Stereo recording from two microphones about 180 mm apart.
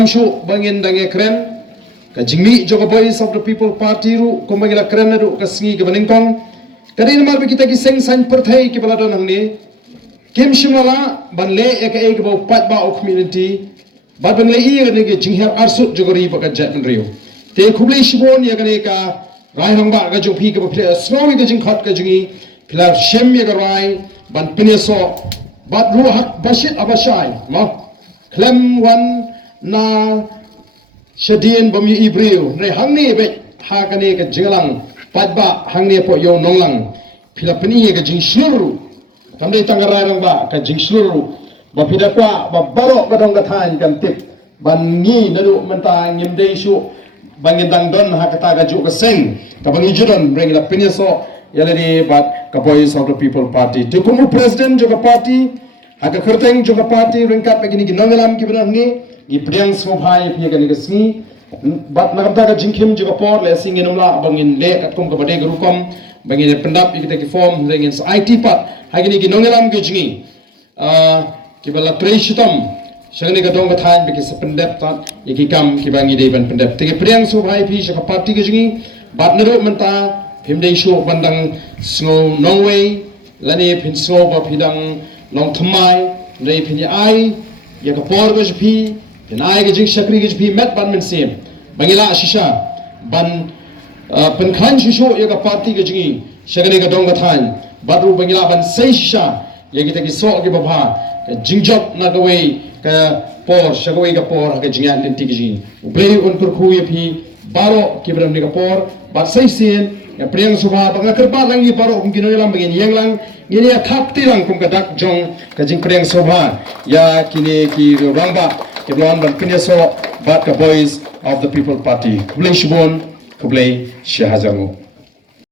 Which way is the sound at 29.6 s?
55° right (ahead or behind).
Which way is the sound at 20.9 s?
55° right (ahead or behind).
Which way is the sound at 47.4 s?
45° left (ahead or behind).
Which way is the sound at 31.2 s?
55° right (ahead or behind).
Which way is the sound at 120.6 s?
85° right.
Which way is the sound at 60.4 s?
25° left (ahead or behind).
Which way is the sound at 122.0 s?
90° right.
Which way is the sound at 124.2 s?
45° right (ahead or behind).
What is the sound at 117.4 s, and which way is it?
A man's voice, 80° right.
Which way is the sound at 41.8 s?
30° right (ahead or behind).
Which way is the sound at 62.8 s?
35° right (ahead or behind).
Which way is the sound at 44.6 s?
25° left (ahead or behind).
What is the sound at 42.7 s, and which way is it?
Speech, 15° right (ahead or behind).